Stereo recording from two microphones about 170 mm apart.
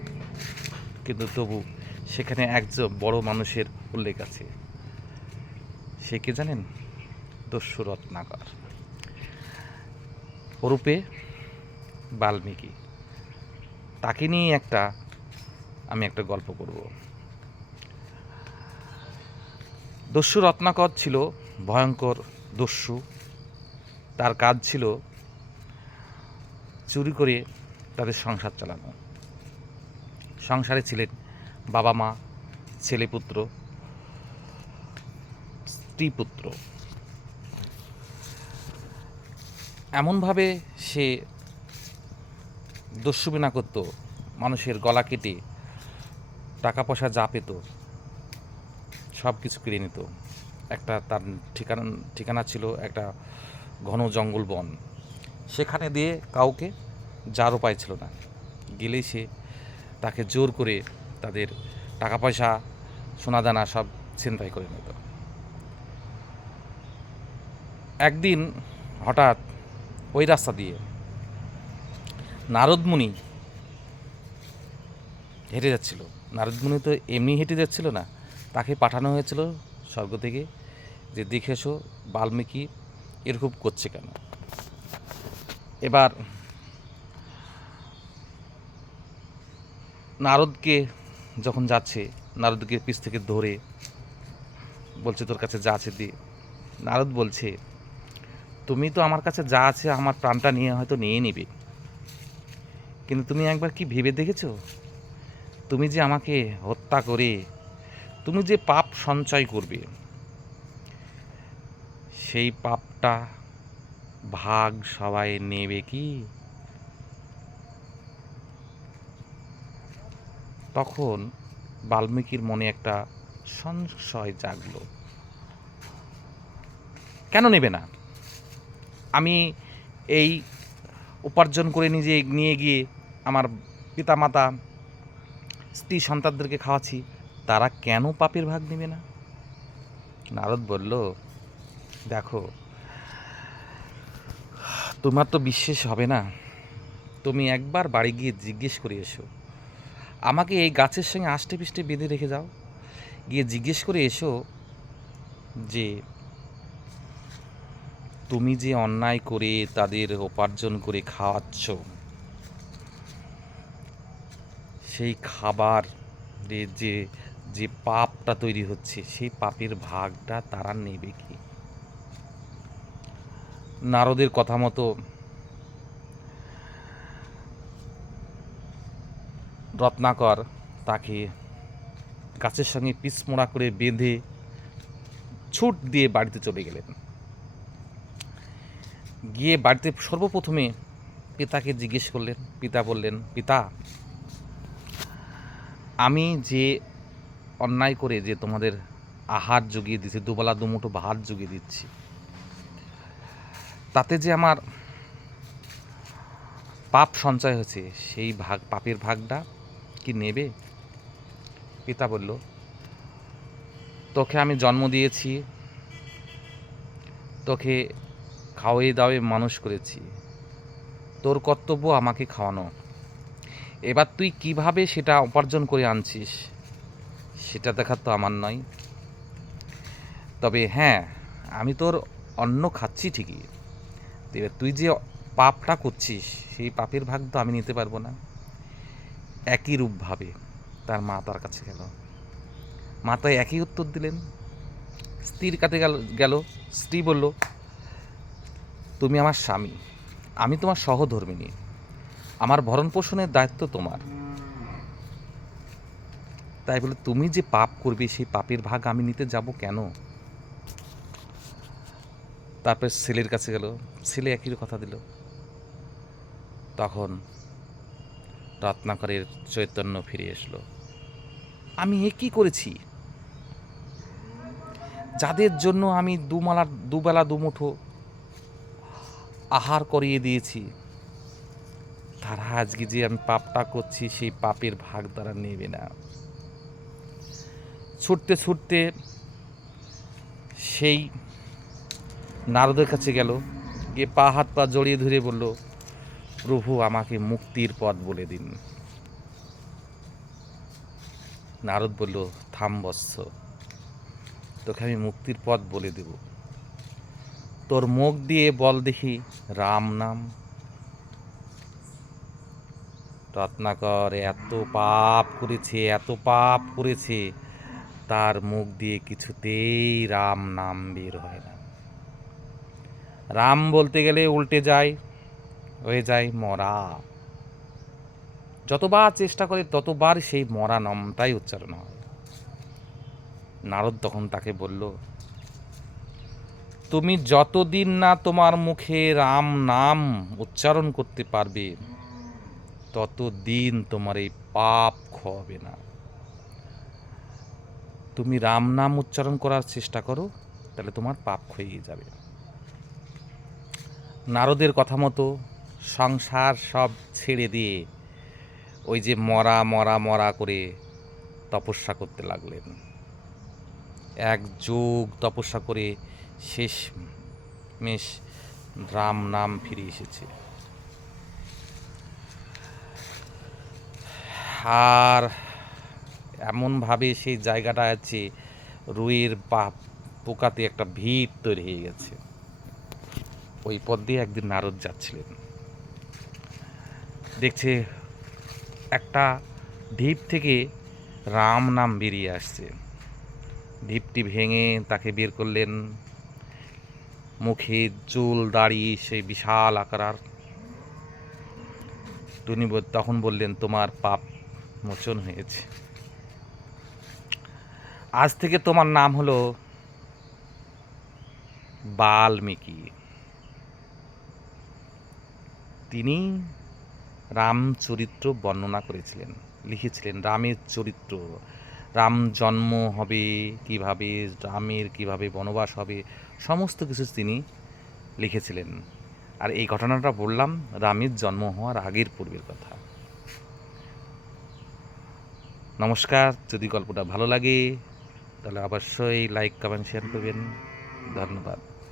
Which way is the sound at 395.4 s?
10° right (ahead or behind).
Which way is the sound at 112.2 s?
10° right (ahead or behind).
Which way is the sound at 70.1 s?
5° right (ahead or behind).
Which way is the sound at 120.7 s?
15° right (ahead or behind).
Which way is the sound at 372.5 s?
90° left.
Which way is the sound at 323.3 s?
10° right (ahead or behind).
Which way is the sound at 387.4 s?
10° right (ahead or behind).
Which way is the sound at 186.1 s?
10° right (ahead or behind).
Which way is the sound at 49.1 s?
10° right (ahead or behind).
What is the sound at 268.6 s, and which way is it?
Speech, 10° right (ahead or behind).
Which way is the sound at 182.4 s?
10° right (ahead or behind).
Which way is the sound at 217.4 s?
10° right (ahead or behind).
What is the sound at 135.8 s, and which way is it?
Speech, 15° right (ahead or behind).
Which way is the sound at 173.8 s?
10° right (ahead or behind).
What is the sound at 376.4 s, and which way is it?
Speech, 15° right (ahead or behind).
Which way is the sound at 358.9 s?
10° right (ahead or behind).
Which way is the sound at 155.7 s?
5° right (ahead or behind).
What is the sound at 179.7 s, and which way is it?
A man's voice, 10° right (ahead or behind).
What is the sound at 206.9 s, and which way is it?
A man's voice, 10° right (ahead or behind).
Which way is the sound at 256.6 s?
15° right (ahead or behind).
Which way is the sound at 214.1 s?
10° right (ahead or behind).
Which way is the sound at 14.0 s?
10° right (ahead or behind).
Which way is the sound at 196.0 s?
10° right (ahead or behind).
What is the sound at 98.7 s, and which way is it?
Speech, 15° right (ahead or behind).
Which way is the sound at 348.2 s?
10° right (ahead or behind).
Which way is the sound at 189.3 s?
10° right (ahead or behind).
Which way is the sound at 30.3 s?
15° right (ahead or behind).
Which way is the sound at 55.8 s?
5° left (ahead or behind).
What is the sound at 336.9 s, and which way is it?
Speech, 10° right (ahead or behind).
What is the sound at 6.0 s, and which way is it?
Speech, 10° right (ahead or behind).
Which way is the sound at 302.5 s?
10° right (ahead or behind).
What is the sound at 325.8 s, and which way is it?
Speech, 10° right (ahead or behind).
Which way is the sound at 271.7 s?
5° right (ahead or behind).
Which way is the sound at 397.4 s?
15° right (ahead or behind).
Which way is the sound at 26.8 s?
15° right (ahead or behind).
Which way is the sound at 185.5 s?
5° right (ahead or behind).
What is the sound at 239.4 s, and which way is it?
Speech, 10° right (ahead or behind).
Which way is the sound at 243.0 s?
10° right (ahead or behind).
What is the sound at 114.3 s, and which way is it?
Speech, 10° right (ahead or behind).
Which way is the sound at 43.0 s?
5° right (ahead or behind).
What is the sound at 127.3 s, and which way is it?
Speech, 15° right (ahead or behind).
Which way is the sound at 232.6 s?
10° right (ahead or behind).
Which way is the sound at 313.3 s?
10° right (ahead or behind).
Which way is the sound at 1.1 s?
10° right (ahead or behind).